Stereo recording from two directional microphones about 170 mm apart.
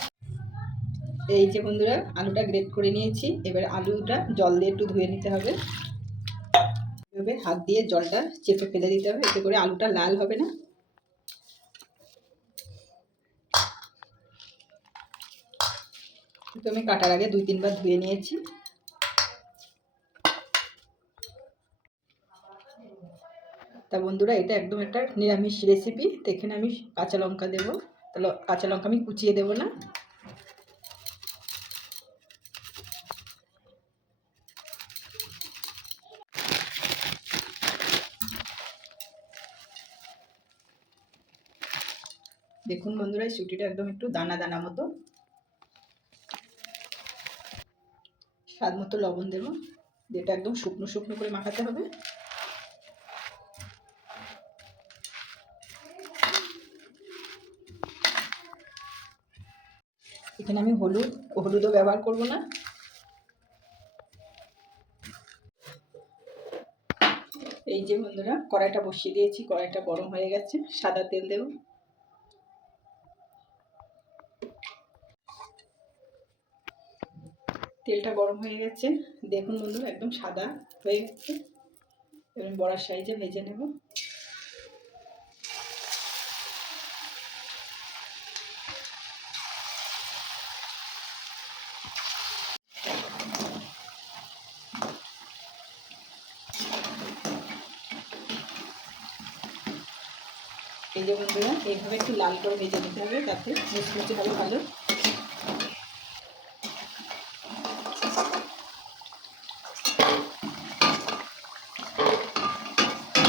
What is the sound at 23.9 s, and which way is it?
Speech, 25° right (ahead or behind).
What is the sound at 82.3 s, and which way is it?
Speech, 25° right (ahead or behind).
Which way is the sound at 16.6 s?
30° right (ahead or behind).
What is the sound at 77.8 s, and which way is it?
Speech, 30° right (ahead or behind).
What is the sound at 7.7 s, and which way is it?
A woman's voice, 40° right (ahead or behind).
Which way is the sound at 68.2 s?
25° right (ahead or behind).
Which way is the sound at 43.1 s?
15° right (ahead or behind).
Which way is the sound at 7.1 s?
25° right (ahead or behind).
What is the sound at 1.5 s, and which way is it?
A woman's voice, 40° right (ahead or behind).